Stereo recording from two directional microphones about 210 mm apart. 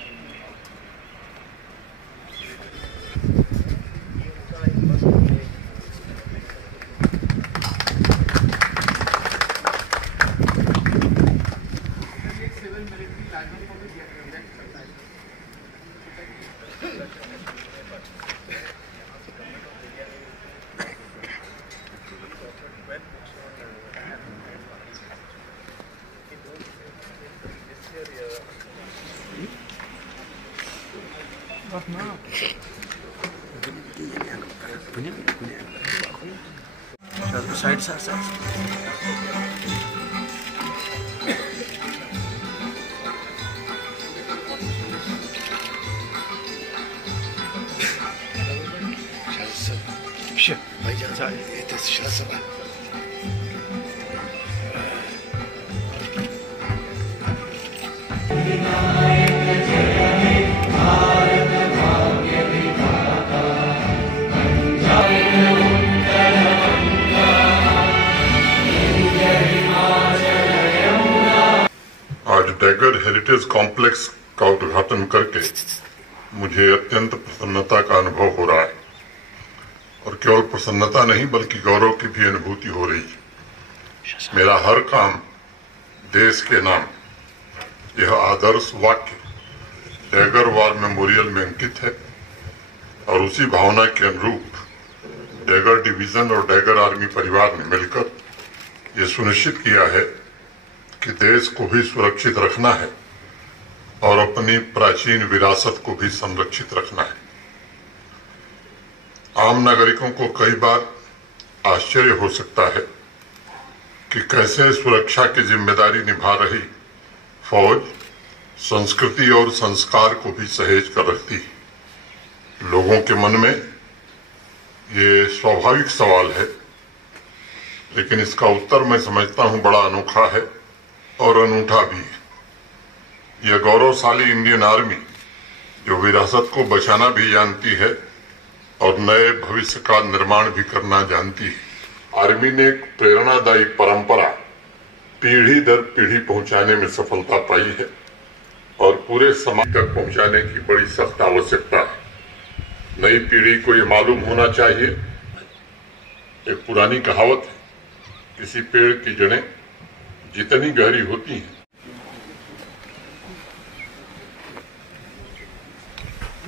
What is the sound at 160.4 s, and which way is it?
Speech, 35° right (ahead or behind).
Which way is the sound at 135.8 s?
15° right (ahead or behind).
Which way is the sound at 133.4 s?
20° right (ahead or behind).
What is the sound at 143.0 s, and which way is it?
Speech, 25° right (ahead or behind).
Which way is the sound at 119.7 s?
20° right (ahead or behind).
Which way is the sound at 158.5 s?
35° right (ahead or behind).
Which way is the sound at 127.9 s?
20° right (ahead or behind).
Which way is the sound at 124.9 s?
20° right (ahead or behind).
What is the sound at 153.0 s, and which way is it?
Speech, 35° right (ahead or behind).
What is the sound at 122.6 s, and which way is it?
Speech, 20° right (ahead or behind).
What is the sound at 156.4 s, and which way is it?
Speech, 40° right (ahead or behind).